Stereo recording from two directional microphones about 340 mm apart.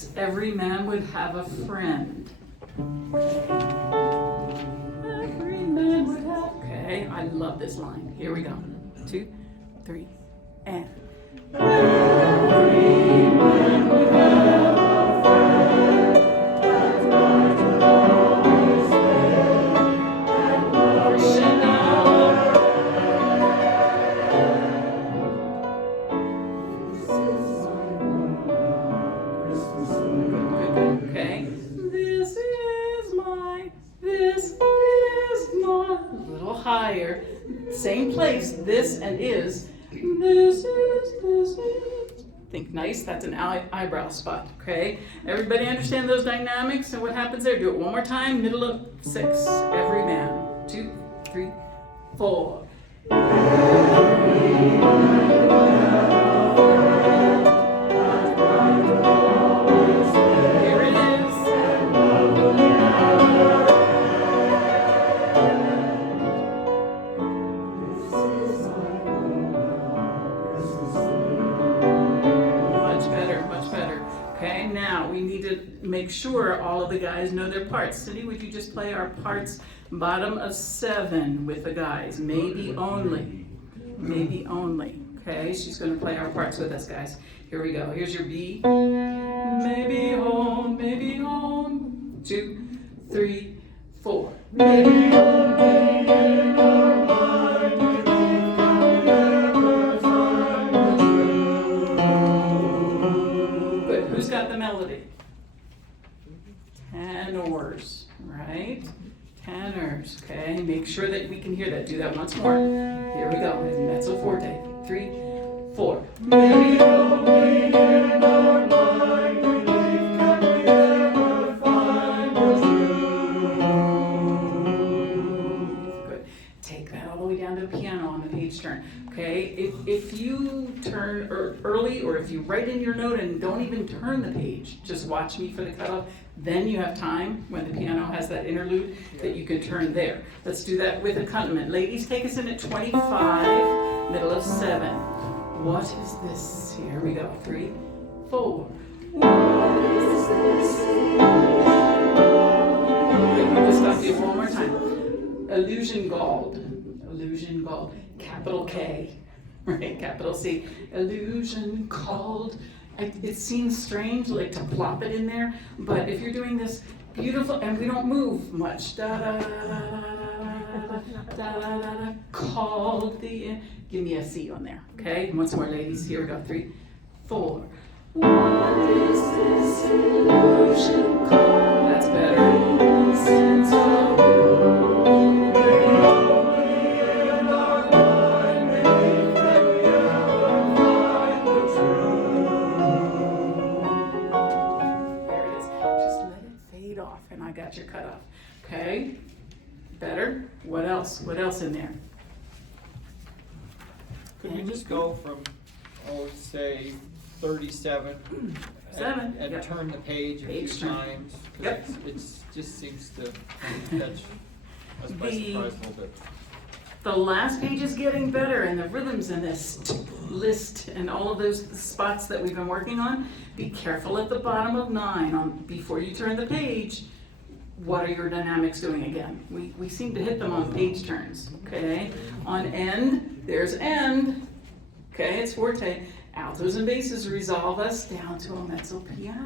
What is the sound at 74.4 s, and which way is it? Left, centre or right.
Music, centre.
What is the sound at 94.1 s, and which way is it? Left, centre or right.
A woman's voice, centre.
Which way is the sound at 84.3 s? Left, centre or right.
Centre.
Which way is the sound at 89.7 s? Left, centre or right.
Centre.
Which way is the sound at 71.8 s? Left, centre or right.
Centre.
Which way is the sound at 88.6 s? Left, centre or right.
Centre.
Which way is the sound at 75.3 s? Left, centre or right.
Centre.